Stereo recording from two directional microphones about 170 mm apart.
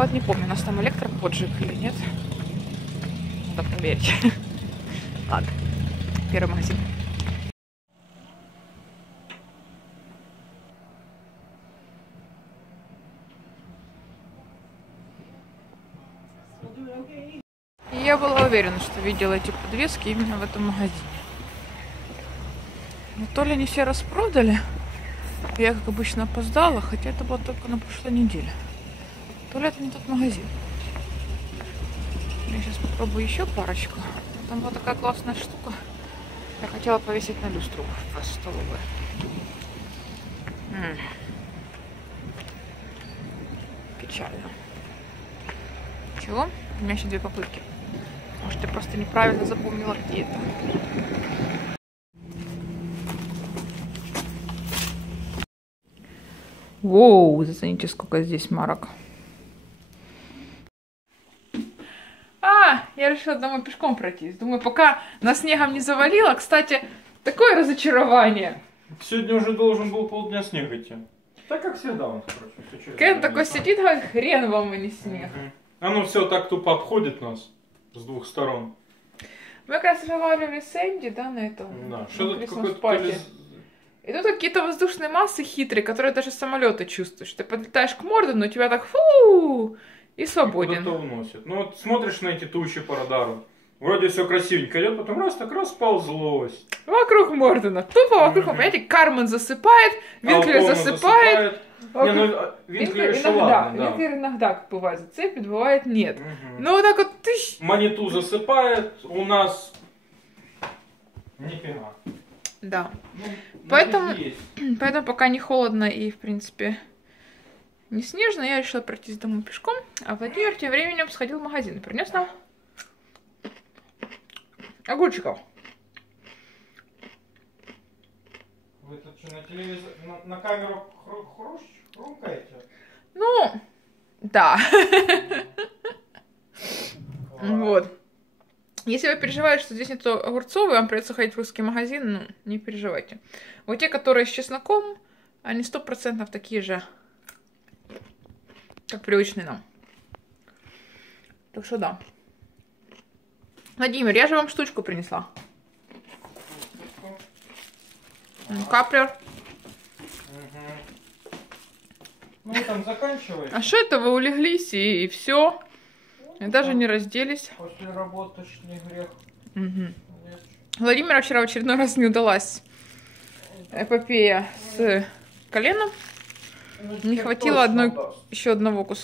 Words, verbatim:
Вот не помню, у нас там электроподжиг или нет. Надо проверить. Ладно, первый магазин. Я была уверена, что видела эти подвески именно в этом магазине. Но то ли они все распродали, я, как обычно, опоздала, хотя это было только на прошлой неделе. То ли это не тот магазин. Я сейчас попробую еще парочку. Там была такая классная штука. Я хотела повесить на люстру в столовой. М-м. Печально. Чего? У меня еще две попытки. Может, я просто неправильно запомнила, где это. Воу, зацените, сколько здесь марок. А, я решила домой пешком пройтись. Думаю, пока нас снегом не завалило. Кстати, такое разочарование. Сегодня уже должен был полдня снег идти. Так, как всегда. Кен такой сидит, как хрен вам, а не снег. Угу. Оно все так тупо обходит нас с двух сторон. Мы как раз разговаривали с Энди, да, на этом. Да, что тут какой-то... И тут какие-то воздушные массы хитрые, которые даже самолеты чувствуешь. Ты подлетаешь к Мордону, у тебя так фу и свободен. И куда-то уносит. Ну вот смотришь на эти тучи по радару. Вроде все красивенько идет, потом раз так расползлось. Вокруг Мордона. Тупо вокруг, mm-hmm. понимаете, Кармен засыпает, Винклер засыпает. засыпает. Вокруг... Не, ну, Винклер еще иногда, ладно, да. Винклер иногда, как бывает, зацепит, бывает нет. Mm-hmm. Ну вот так вот тыщ. Маниту засыпает, у нас нифига. Да. Ну, поэтому, поэтому пока не холодно и, в принципе, не снежно, я решила пройтись домой пешком. А Владимир тем временем сходил в магазин и принес нам огурчиков. Вы тут что, на телевизор, на, на камеру хруш, хрумкаете? Ну, да. Вот. Если вы переживаете, что здесь нет огурцов, и вам придется ходить в русский магазин, ну, не переживайте. Вот те, которые с чесноком, они сто процентов такие же, как привычные нам. Так что да. Владимир, я же вам штучку принесла. Ага. Каплер. Угу. Ну вы там заканчиваете. А что это вы улеглись и, и все? И даже не разделись. После работы ж не грех. Угу. Владимира вчера в очередной раз не удалась эпопея с коленом. Ну, не хватило одной, еще одного куска.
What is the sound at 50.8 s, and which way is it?
Vehicle, 90° left.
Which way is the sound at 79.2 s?
5° left (ahead or behind).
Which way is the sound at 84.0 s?
5° left (ahead or behind).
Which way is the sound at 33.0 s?
5° left (ahead or behind).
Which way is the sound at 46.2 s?
Centre (ahead or behind).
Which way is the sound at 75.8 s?
25° left (ahead or behind).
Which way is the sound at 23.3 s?
Centre (ahead or behind).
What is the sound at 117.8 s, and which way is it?
Speech, 5° left (ahead or behind).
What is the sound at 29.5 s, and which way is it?
Speech, 5° left (ahead or behind).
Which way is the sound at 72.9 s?
5° right (ahead or behind).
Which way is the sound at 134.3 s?
Centre (ahead or behind).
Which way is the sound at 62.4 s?
10° right (ahead or behind).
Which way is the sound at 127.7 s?
5° left (ahead or behind).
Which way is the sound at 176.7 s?
Centre (ahead or behind).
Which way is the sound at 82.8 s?
5° left (ahead or behind).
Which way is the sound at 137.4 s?
5° left (ahead or behind).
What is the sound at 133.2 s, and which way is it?
Speech, 10° left (ahead or behind).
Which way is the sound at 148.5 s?
5° right (ahead or behind).